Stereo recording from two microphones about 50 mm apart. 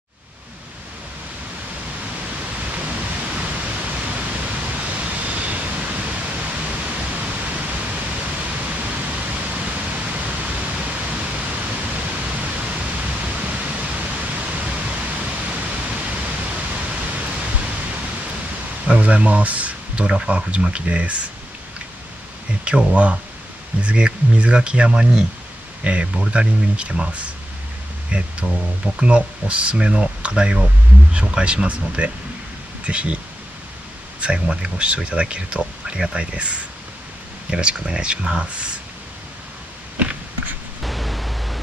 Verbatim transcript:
おはようございます。フォトグラファー藤巻です。え今日は水げ水垣山に、えー、ボルダリングに来てます。えっと僕のおすすめの課題を紹介しますので、ぜひ最後までご視聴いただけるとありがたいです。よろしくお願いします。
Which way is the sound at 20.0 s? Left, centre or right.
Centre.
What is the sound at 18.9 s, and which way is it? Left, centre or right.
Speech, centre.